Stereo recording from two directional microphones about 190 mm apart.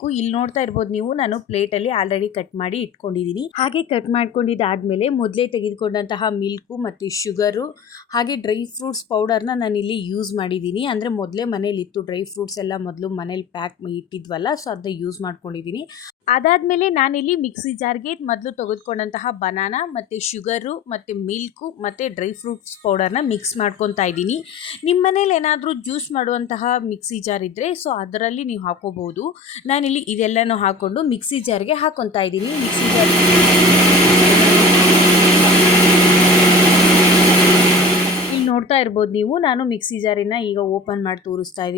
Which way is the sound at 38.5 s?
30° left (ahead or behind).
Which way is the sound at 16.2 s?
40° left (ahead or behind).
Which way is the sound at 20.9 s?
40° left (ahead or behind).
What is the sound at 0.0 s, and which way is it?
A woman's voice, 35° left (ahead or behind).